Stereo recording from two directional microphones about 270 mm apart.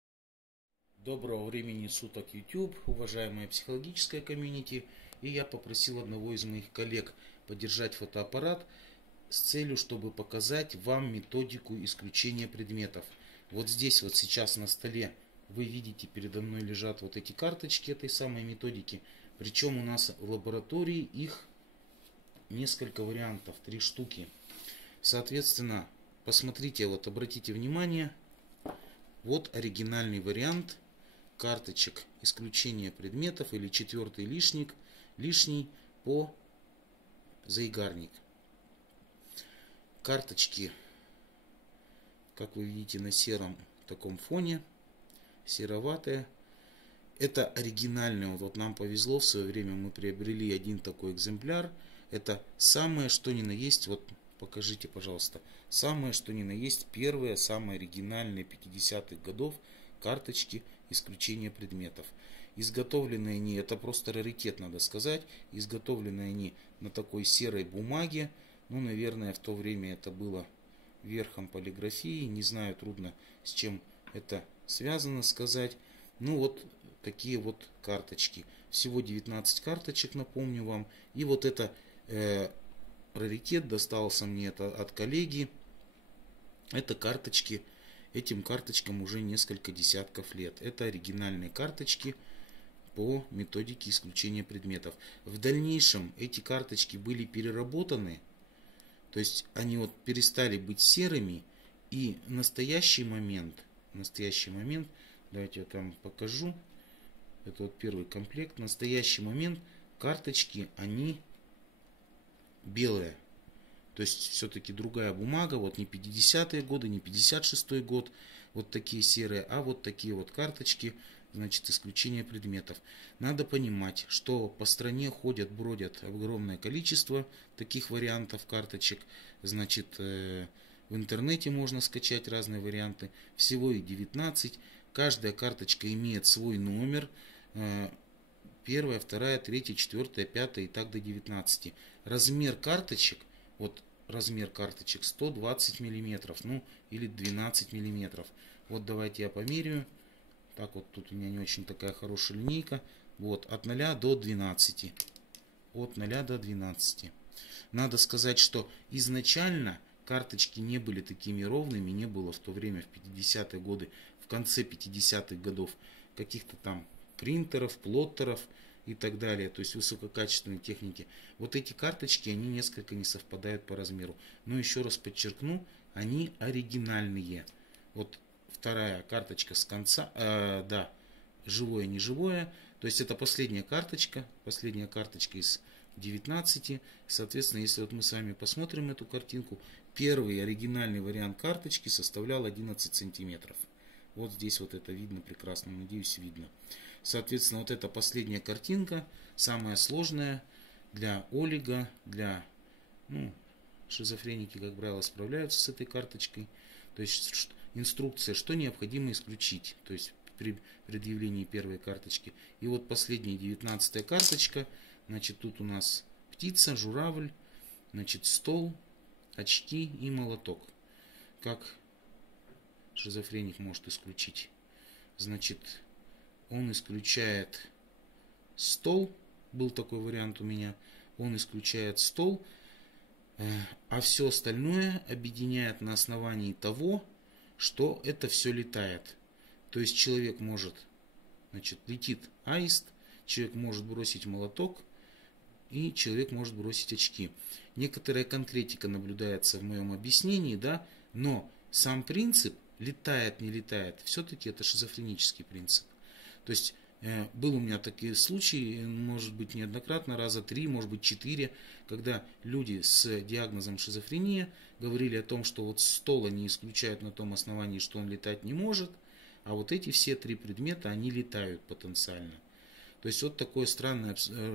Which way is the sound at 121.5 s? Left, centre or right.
Right.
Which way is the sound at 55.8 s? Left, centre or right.
Right.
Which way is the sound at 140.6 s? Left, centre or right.
Right.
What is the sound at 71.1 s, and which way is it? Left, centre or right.
Speech, right.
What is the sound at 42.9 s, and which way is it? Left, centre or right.
Speech, right.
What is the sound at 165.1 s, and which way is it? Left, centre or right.
Speech, right.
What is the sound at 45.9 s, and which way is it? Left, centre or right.
Speech, right.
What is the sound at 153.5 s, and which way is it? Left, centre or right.
Speech, right.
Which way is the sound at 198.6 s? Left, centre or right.
Right.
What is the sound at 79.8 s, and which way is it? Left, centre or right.
Speech, right.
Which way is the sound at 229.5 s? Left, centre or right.
Right.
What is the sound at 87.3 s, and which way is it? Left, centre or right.
Speech, right.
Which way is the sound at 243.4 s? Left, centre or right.
Right.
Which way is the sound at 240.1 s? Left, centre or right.
Right.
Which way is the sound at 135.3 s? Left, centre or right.
Right.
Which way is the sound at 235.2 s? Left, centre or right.
Right.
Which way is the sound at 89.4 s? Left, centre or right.
Right.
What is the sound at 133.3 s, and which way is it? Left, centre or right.
Speech, right.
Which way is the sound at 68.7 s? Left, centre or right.
Right.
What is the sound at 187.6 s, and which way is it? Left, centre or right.
Speech, right.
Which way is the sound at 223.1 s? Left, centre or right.
Right.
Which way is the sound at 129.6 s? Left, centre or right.
Right.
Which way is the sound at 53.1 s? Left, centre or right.
Right.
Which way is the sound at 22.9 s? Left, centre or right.
Right.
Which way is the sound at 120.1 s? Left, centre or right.
Right.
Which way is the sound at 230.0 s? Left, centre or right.
Right.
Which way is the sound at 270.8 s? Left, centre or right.
Right.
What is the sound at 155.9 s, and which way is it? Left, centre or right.
Speech, right.